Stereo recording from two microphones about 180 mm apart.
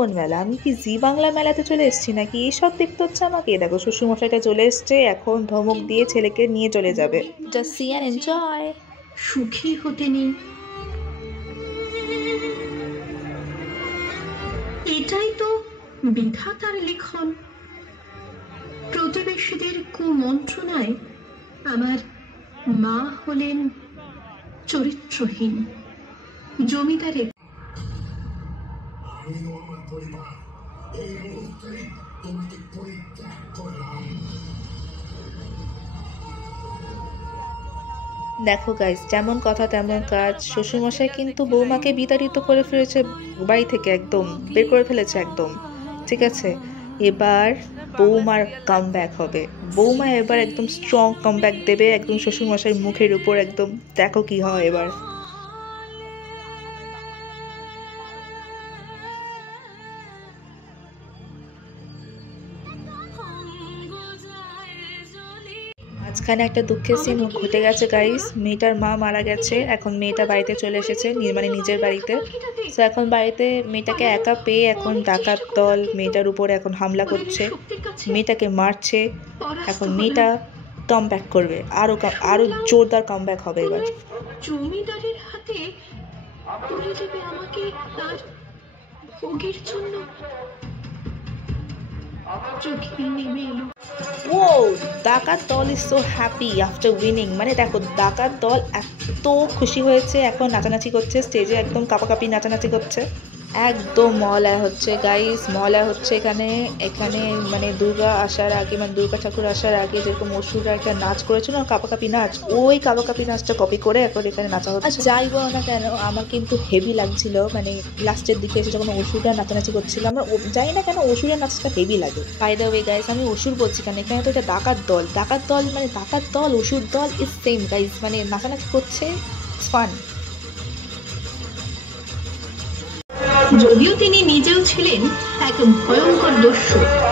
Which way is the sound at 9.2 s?
20° right (ahead or behind).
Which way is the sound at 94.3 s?
40° left (ahead or behind).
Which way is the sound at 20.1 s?
20° right (ahead or behind).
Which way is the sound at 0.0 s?
35° left (ahead or behind).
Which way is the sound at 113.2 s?
15° left (ahead or behind).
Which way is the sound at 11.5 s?
20° right (ahead or behind).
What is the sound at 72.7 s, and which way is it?
A woman's voice, 40° left (ahead or behind).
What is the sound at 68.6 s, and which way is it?
Speech, 45° left (ahead or behind).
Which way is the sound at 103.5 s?
25° left (ahead or behind).